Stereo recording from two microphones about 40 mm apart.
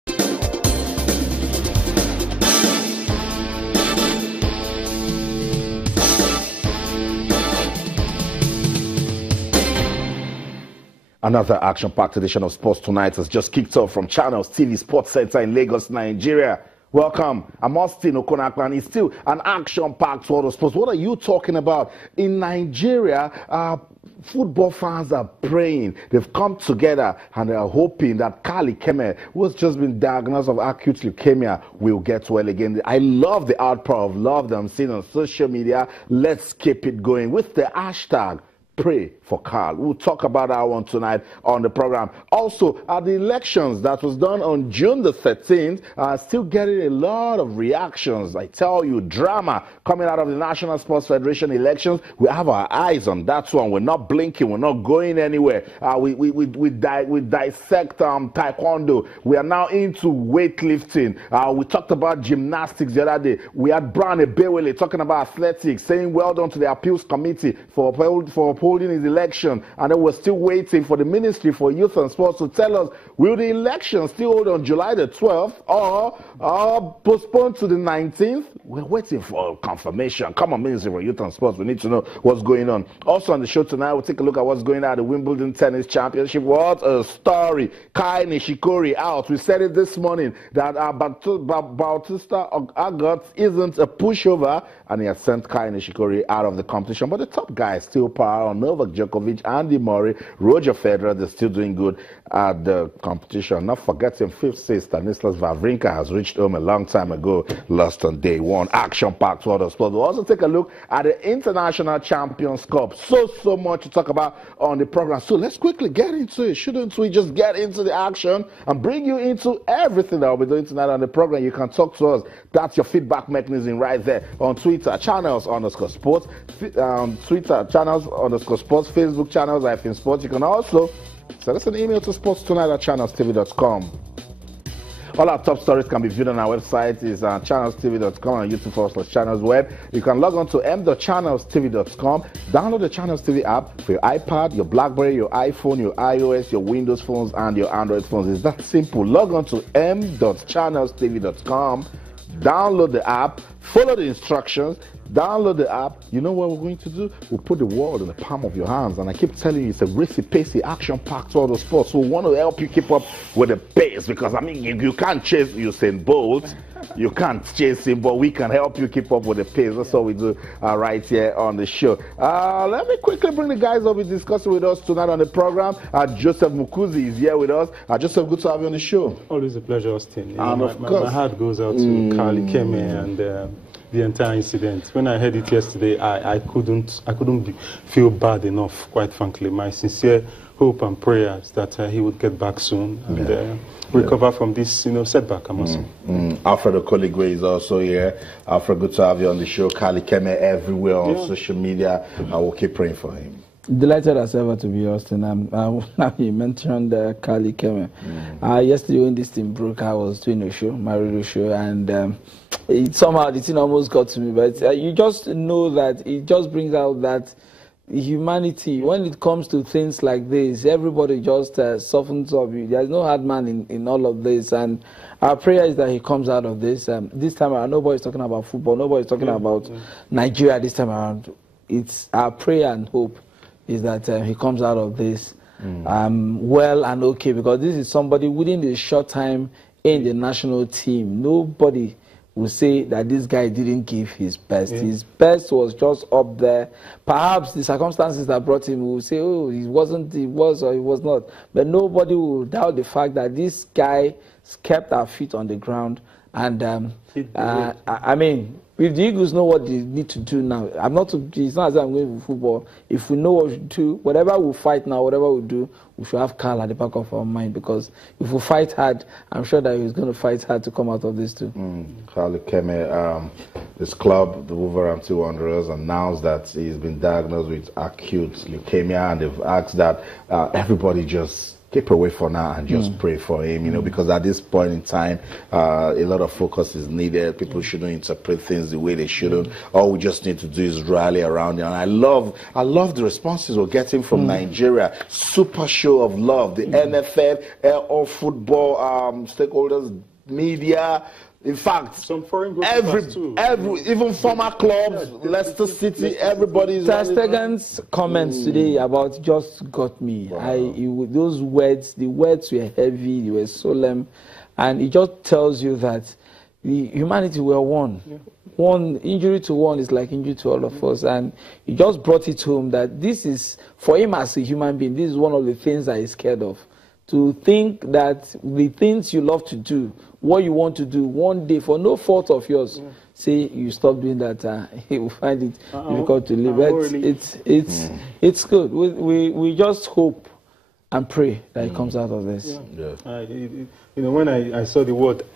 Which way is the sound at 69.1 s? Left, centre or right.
Right.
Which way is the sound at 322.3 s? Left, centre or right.
Right.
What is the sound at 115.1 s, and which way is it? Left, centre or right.
Speech, right.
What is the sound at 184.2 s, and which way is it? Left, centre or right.
Speech, right.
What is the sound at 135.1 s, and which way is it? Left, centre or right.
Speech, right.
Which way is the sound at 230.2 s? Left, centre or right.
Right.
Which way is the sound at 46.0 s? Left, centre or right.
Right.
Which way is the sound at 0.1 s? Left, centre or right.
Right.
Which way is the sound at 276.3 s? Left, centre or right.
Right.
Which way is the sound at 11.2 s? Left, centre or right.
Right.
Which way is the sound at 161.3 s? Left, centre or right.
Right.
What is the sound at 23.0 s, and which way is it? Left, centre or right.
A man's voice, right.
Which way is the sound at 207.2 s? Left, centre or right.
Right.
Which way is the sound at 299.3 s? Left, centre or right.
Right.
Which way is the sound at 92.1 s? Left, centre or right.
Right.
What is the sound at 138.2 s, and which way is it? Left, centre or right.
Speech, right.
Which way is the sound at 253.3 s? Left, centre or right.
Right.